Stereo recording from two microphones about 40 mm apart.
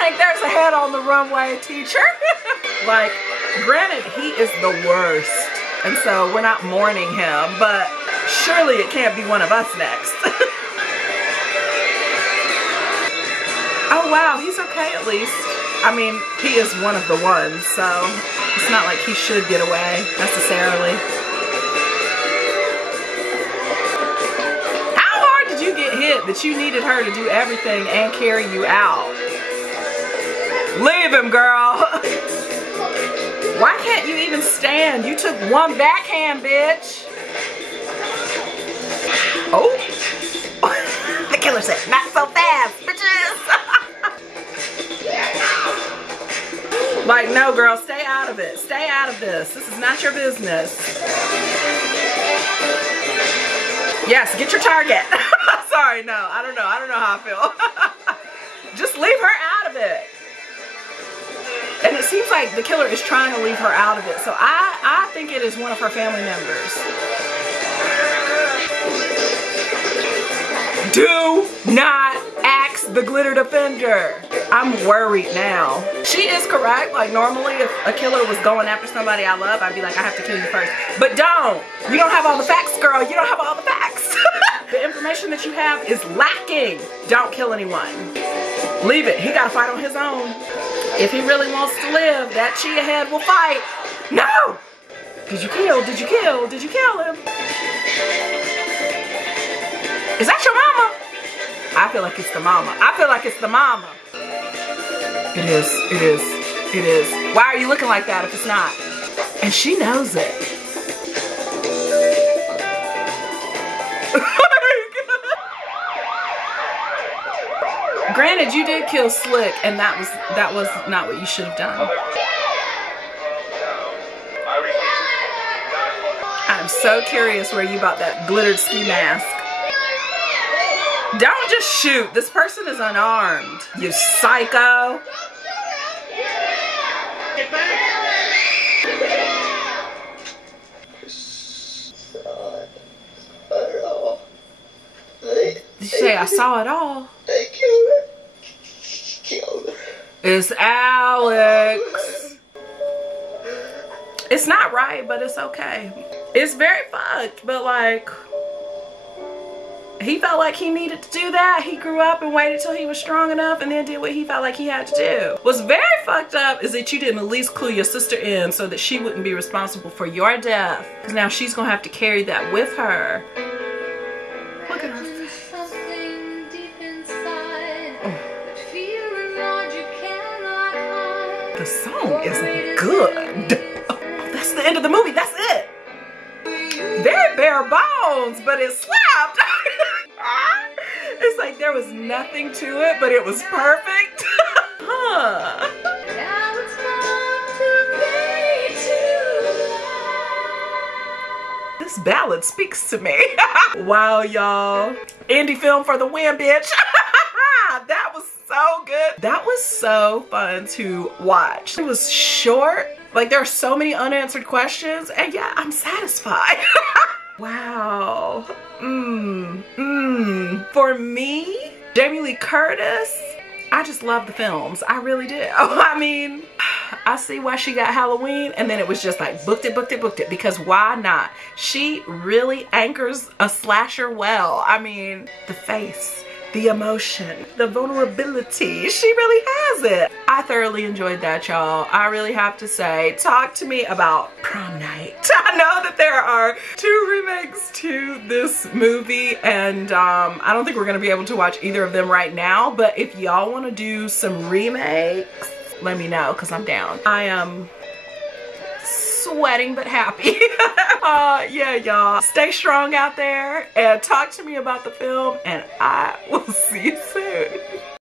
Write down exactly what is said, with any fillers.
I think there's a head on the runway, teacher. Like, granted, he is the worst. And so we're not mourning him, but surely it can't be one of us next. Oh wow, he's okay at least. I mean, he is one of the ones, so it's not like he should get away necessarily. How hard did you get hit that you needed her to do everything and carry you out? Leave him, girl. Why can't you even stand? You took one backhand, bitch. Oh. The killer said, not so fast, bitches. Like, no, girl, stay out of it. Stay out of this. This is not your business. Yes, get your target. Sorry, no, I don't know. I don't know how I feel. Just leave her out of it. And it seems like the killer is trying to leave her out of it. So I, I think it is one of her family members. Do not axe the glitter defender. I'm worried now. She is correct. Like, normally if a killer was going after somebody I love, I'd be like, I have to kill you first. But don't. You don't have all the facts, girl. You don't have all the facts. The information that you have is lacking. Don't kill anyone. Leave it. He got to fight on his own. If he really wants to live, that chia head will fight. No! Did you kill? Did you kill? Did you kill him? Is that your mama? I feel like it's the mama. I feel like it's the mama. It is. It is. It is. Why are you looking like that if it's not? And she knows it. Granted, you did kill Slick, and that was that was not what you should have done. I'm so curious where you bought that glittered ski mask. Don't just shoot. This person is unarmed. You psycho. Did you say I saw it all? They killed her. Killed her. It's Alex. It's not right, but it's okay. It's very fucked, but like, he felt like he needed to do that. He grew up and waited till he was strong enough and then did what he felt like he had to do. What's very fucked up is that you didn't at least clue your sister in so that she wouldn't be responsible for your death. Because now she's gonna have to carry that with her. Look at her face. The song is good. Oh, that's the end of the movie. That's it. Very bare bones, but it slapped. It's like there was nothing to it, but it was perfect. Huh. This ballad speaks to me. Wow, y'all. Indie film for the win, bitch. That was so good. That was so fun to watch. It was short. Like, there are so many unanswered questions, and yeah, I'm satisfied. Wow. Mmm. Mmm. For me, Jamie Lee Curtis, I just love the films. I really do. I mean, I see why she got Halloween, and then it was just like, booked it, booked it, booked it, because why not? She really anchors a slasher well. I mean, the face, the emotion, the vulnerability, she really has it. I thoroughly enjoyed that, y'all. I really have to say, talk to me about prom night. I know that there are two remakes to this movie, and um, I don't think we're gonna be able to watch either of them right now, but if y'all wanna do some remakes, let me know, because I'm down. I am sweating but happy. uh, yeah, y'all. Stay strong out there and talk to me about the film, and I will see you soon.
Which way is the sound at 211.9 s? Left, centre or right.
Centre.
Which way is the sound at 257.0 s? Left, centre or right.
Centre.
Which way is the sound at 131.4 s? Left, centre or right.
Centre.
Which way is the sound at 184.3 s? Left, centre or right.
Centre.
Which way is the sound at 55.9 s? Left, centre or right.
Centre.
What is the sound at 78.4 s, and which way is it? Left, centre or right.
A man's voice, centre.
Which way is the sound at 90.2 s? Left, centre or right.
Left.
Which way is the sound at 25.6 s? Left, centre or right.
Centre.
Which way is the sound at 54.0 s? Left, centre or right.
Centre.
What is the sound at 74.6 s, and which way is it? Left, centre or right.
Speech, centre.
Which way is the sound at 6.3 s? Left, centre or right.
Centre.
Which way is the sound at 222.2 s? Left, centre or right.
Centre.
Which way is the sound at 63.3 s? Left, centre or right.
Centre.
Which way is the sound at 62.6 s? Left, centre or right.
Centre.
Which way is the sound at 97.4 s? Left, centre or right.
Left.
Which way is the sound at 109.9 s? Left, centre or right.
Centre.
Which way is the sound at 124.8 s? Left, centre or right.
Left.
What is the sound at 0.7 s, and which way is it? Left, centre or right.
A man's voice, centre.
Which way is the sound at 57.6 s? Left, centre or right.
Centre.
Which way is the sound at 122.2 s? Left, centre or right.
Left.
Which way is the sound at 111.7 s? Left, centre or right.
Left.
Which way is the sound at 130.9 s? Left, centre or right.
Centre.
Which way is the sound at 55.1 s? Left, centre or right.
Centre.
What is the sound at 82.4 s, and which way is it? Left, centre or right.
Chuckle, centre.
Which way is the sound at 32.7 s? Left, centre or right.
Left.